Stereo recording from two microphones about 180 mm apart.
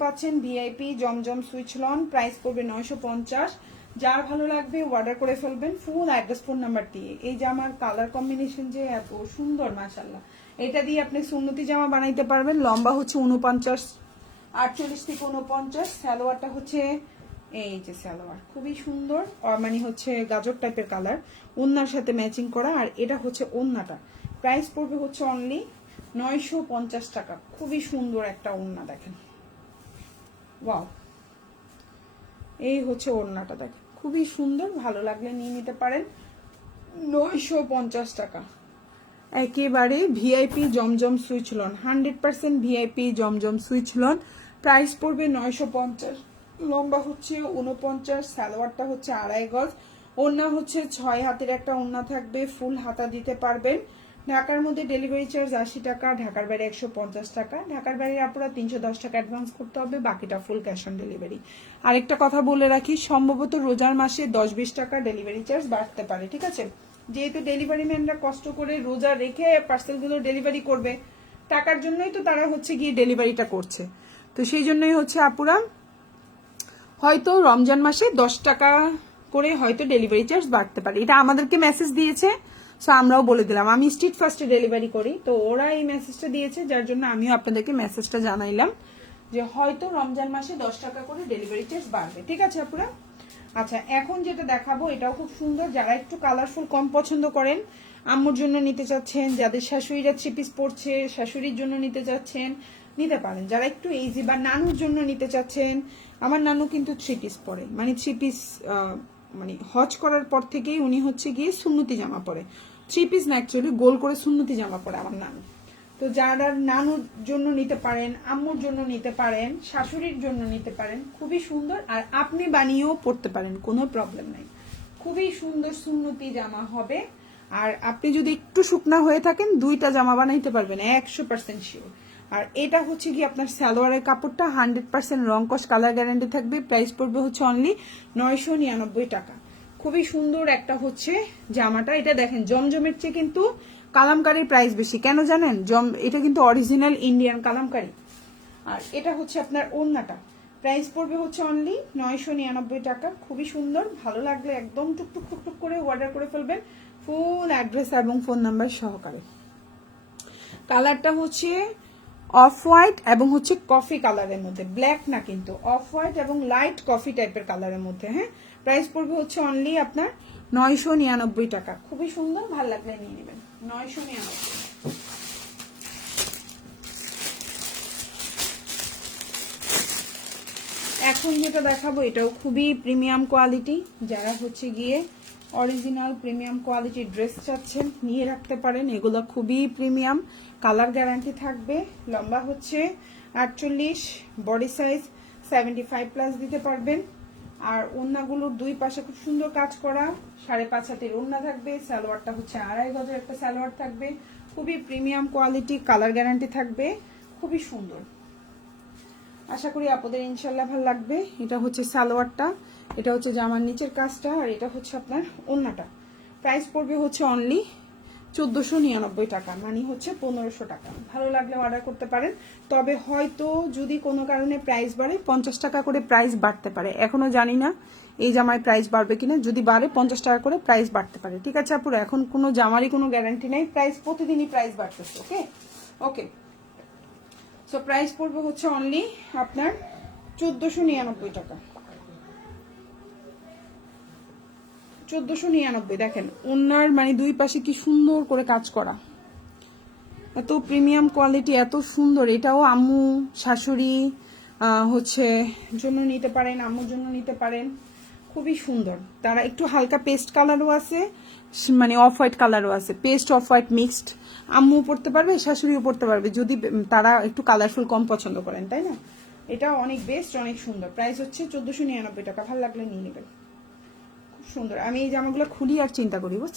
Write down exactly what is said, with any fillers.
পাচ্ছেন ভিআইপি জমজম switch loan, price পড়বে নয়শো পঞ্চাশ। যার ভালো লাগবে অর্ডার করে ফেলবেন ফুল অ্যাড্রেস ফোন নাম্বার দিয়ে। এই জামার কালার কম্বিনেশন যে এত সুন্দর মাশাআল্লাহ, এটা দিয়ে আপনি সুন্নতি জামা বানাইতে পারবেন। লম্বা হচ্ছে উনপঞ্চাশ, আটচল্লিশ থেকে উনপঞ্চাশ। সালোয়ারটা হচ্ছে এই যে সালোয়ার খুবই সুন্দর, মানে হচ্ছে গাজর টাইপের কালার, ওন্নার সাথে ম্যাচিং করা। আর এটা হচ্ছে ওন্নাটা, প্রাইস পড়বে হচ্ছে অনলি নয়শো পঞ্চাশ টাকা। খুবই সুন্দর একটা ওন্না দেখেন, ওয়াও। এই হচ্ছে ওড়নাটা দেখেন, খুবই সুন্দর, ভালো লাগলে নিয়ে নিতে পারেন। নয়শো পঞ্চাশ টাকা। একেবারে ভিআইপি জমজম switch loan, hundred percent VIP জমজম সুইচ লন, প্রাইস পড়বে নয়শো পঞ্চাশ। লম্বা হচ্ছে উনপঞ্চাশ, সালোয়ারটা হচ্ছে আড়াই গজ, ওড়না হচ্ছে ছয় হাতের একটা ওড়না থাকবে, ফুল হাতা দিতে পারবেন। ঢাকার মধ্যে ডেলিভারি চার্জ আশি টাকা, ঢাকার বাইরে একশো পঞ্চাশ টাকা। ঢাকার বাইরে আপনারা তিনশো দশ টাকা অ্যাডভান্স করতে হবে, বাকিটা ফুল ক্যাশ অন ডেলিভারি। আরেকটা কথা বলে রাখি, সম্ভবত রোজার মাসে দশ বিশ টাকা ডেলিভারি চার্জ বাড়তে পারে, ঠিক আছে? যেহেতু ডেলিভারি ম্যানরা কষ্ট করে রোজা রেখে পার্সেলগুলো ডেলিভারি করবে, টাকার জন্যই তো তারা হচ্ছে গিয়ে ডেলিভারিটা করছে। তো সেই জন্যই হচ্ছে আপুরা হয়তো রমজান মাসে দশ টাকা করে হয়তো ডেলিভারি চার্জ বাড়তে পারে। এটা আমাদেরকে মেসেজ দিয়েছে, সো আমরাও বলে দিলাম। আমি স্ট্রিট ফার্স্টে ডেলিভারি করি, তো ওরা এই মেসেজটা দিয়েছে, যার জন্য আমিও আপনাদেরকে মেসেজটা জানাইলাম যে হয়তো রমজান মাসে দশ টাকা করে ডেলিভারি চার্জ বাড়বে, ঠিক আছে আপুরা? আচ্ছা, এখন যেটা দেখাবো এটাও খুব সুন্দর। যারা একটু কালারফুল কম পছন্দ করেন, আম্মুর জন্য নিতে চাচ্ছেন, যাদের শাশুড়িরা থ্রি পিস পরছে শাশুড়ির জন্য নিতে চাচ্ছেন, নিতে পারেন। যারা একটু ইজি বা নানুর জন্য নিতে চাচ্ছেন, আমার নানু কিন্তু থ্রি পিস পরে, মানে থ্রি পিস মানে হজ করার পর থেকেই উনি হচ্ছে গিয়ে সুন্নতি জামা পরে, থ্রি পিস না অ্যাকচুয়ালি গোল করে সুন্নতি জামা পরে আমার নানু। তো যারা নানুর জন্য নিতে পারেন, আম্মুর জন্য নিতে পারেন, শাশুড়ির জন্য নিতে পারেন, খুবই সুন্দর। আর আপনি বানিয়েও পরতে পারেন, কোনো প্রবলেম নাই। খুবই সুন্দর সুন্নতি জামা হবে। আর আপনি যদি একটু শুকনা হয়ে থাকেন, দুইটা জামা বানাইতে পারবেন, একশো পার্সেন্ট শিওর। আর এটা হচ্ছে কি আপনার সালোয়ারের কাপড়টা হান্ড্রেড পার্সেন্ট রং কস কালার গ্যারান্টি থাকবে, প্রাইস পড়বে হচ্ছে অনলি নয়শো নিরানব্বই টাকা। খুবই সুন্দর একটা হচ্ছে জামাটা। এটা দেখেন জমজমের চেয়ে কিন্তু কালামকারীর প্রাইস বেশি, কেন জানেন? জম এটা কিন্তু অরিজিনাল ইন্ডিয়ান কালামকারী। আর এটা হচ্ছে আপনার ওড়নাটা, প্রাইস পড়বে হচ্ছে অনলি নয়শো নিরানব্বই টাকা। খুবই সুন্দর, ভালো লাগলে একদম টুকটুক টুকটুক করে অর্ডার করে ফেলবেন ফুল অ্যাড্রেস এবং ফোন নাম্বার সহকারে। কালারটা হচ্ছে অফ হোয়াইট এবং হচ্ছে কফি কালারের মধ্যে, ব্ল্যাক না কিন্তু, অফ হোয়াইট এবং লাইট কফি টাইপের কালারের মধ্যে। হ্যাঁ, প্রাইস পড়বে হচ্ছে অনলি আপনার নয়শো নিরানব্বই টাকা। খুবই সুন্দর, ভালো লাগলে নিয়ে নেবেন, নয়শো নিরানব্বই। এখন যেটা দেখাবো এটাও খুবই প্রিমিয়াম কোয়ালিটি। যারা হচ্ছে গিয়ে অরিজিনাল প্রিমিয়াম কোয়ালিটির ড্রেস চাচ্ছেন, নিয়ে রাখতে পারেন। এগুলো খুবই প্রিমিয়াম, কালার গ্যারান্টি থাকবে। লম্বা হচ্ছে আটচল্লিশ, body size seventy five plus দিতে পারবেন। আর ওড়নাগুলোর দুই পাশে খুব সুন্দর কাজ করা, সাড়ে পাঁচ হাতের ওড়না থাকবে। সালোয়ারটা হচ্ছে আড়াই গজের একটা সালোয়ার থাকবে, খুবই প্রিমিয়াম কোয়ালিটি, কালার গ্যারান্টি থাকবে, খুবই সুন্দর। আশা করি আপনাদের ইনশাল্লাহ ভালো লাগবে। এটা হচ্ছে সালোয়ারটা, এটা হচ্ছে জামার নিচের কাজটা, আর এটা হচ্ছে আপনার ওড়নাটা। প্রাইস পড়বে হচ্ছে অনলি চোদ্দশো নিরানব্বই টাকা, মানে হচ্ছে পনেরোশো টাকা। ভালো লাগলে অর্ডার করতে পারেন। তবে হয়তো যদি কোনো কারণে প্রাইস বাড়ে, পঞ্চাশ টাকা করে প্রাইস বাড়তে পারে। এখনো জানি না এই জামায় প্রাইস বাড়বে কিনা, যদি বাড়ে পঞ্চাশ টাকা করে প্রাইস বাড়তে পারে, ঠিক আছে আপুরা? এখন কোনো জামারই কোনো গ্যারান্টি নাই, প্রাইস প্রতিদিনই প্রাইস বাড়তেছে। ওকে ওকে সো প্রাইস পড়বে হচ্ছে অনলি আপনার চোদ্দশো নিরানব্বই টাকা। চোদ্দশো নিরানব্বই। দেখেন ওনার মানে দুই পাশে কি সুন্দর করে কাজ করা, এত প্রিমিয়াম কোয়ালিটি, এত সুন্দর। এটাও আম্মু শাশুড়ি হচ্ছে জন্য নিতে পারেন, আম্মুর জন্য নিতে পারেন, খুবই সুন্দর। তারা একটু হালকা পেস্ট কালারও আছে, মানে অফ হোয়াইট কালারও আছে, পেস্ট অফ হোয়াইট মিক্সড। আম্মু পড়তে পারবে, শাশুড়িও পড়তে পারবে, যদি তারা একটু কালারফুল কম পছন্দ করেন, তাই না? এটা অনেক বেস্ট, অনেক সুন্দর। প্রাইস হচ্ছে চোদ্দশো নিরানব্বই টাকা। ভালো লাগলে নিয়ে নেবেন, খুব সুন্দর। আমি এই জামাগুলো খুলি আর চিন্তা করি, বুঝছেন?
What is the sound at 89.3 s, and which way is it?
A woman's voice, 45° left (ahead or behind).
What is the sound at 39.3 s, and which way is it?
A woman's voice, 20° left (ahead or behind).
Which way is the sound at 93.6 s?
45° left (ahead or behind).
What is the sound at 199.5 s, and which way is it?
A woman's voice, 50° left (ahead or behind).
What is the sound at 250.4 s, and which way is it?
A woman's voice, 40° left (ahead or behind).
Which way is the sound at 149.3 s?
40° left (ahead or behind).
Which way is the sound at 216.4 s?
50° left (ahead or behind).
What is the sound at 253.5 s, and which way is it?
Speech, 20° left (ahead or behind).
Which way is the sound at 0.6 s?
40° left (ahead or behind).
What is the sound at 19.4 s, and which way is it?
A woman's voice, 45° left (ahead or behind).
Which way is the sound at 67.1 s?
45° left (ahead or behind).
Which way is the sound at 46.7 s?
30° left (ahead or behind).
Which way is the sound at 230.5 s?
20° left (ahead or behind).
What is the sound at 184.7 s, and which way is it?
A woman's voice, 50° left (ahead or behind).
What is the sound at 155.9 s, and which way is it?
A woman's voice, 45° left (ahead or behind).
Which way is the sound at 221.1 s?
50° left (ahead or behind).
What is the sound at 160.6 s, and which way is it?
Speech, 30° left (ahead or behind).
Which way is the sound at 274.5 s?
45° left (ahead or behind).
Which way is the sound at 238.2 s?
40° left (ahead or behind).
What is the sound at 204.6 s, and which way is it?
A woman's voice, 50° left (ahead or behind).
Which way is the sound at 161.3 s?
35° left (ahead or behind).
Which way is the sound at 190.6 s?
35° left (ahead or behind).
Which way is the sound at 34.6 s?
40° left (ahead or behind).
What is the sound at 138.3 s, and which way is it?
Speech, 40° left (ahead or behind).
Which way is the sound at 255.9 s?
40° left (ahead or behind).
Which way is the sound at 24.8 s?
35° left (ahead or behind).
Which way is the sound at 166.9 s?
40° left (ahead or behind).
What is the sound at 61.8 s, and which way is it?
A woman's voice, 35° left (ahead or behind).